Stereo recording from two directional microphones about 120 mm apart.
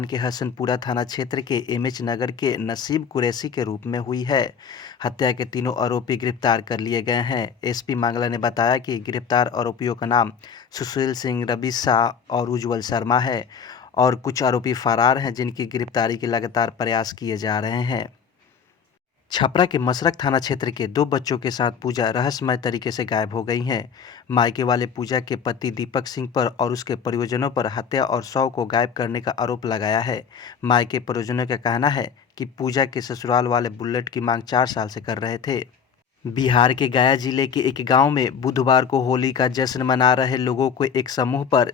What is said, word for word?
के हसनपुरा थाना क्षेत्र के एमएच नगर के नसीब कुरैशी के रूप में हुई है। हत्या के तीनों आरोपी गिरफ्तार कर लिए गए हैं। एसपी मंगला ने बताया कि गिरफ्तार आरोपियों का नाम सुशील सिंह, रवि शाह और उज्जवल शर्मा है और कुछ आरोपी फरार हैं, जिनकी गिरफ्तारी के लगातार प्रयास किए जा रहे हैं। छपरा के मशरक थाना क्षेत्र के दो बच्चों के साथ पूजा रहस्यमय तरीके से गायब हो गई हैं। मायके वाले पूजा के पति दीपक सिंह पर और उसके परिजनों पर हत्या और शव को गायब करने का आरोप लगाया है। मायके परिजनों का कहना है कि पूजा के ससुराल वाले बुलेट की मांग चार साल से कर रहे थे। बिहार के गया जिले के एक गांव में बुधवार को होली का जश्न मना रहे लोगों को एक समूह पर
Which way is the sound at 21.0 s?
35° left (ahead or behind).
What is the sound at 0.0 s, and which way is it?
Speech, 35° left (ahead or behind).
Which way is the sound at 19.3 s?
40° left (ahead or behind).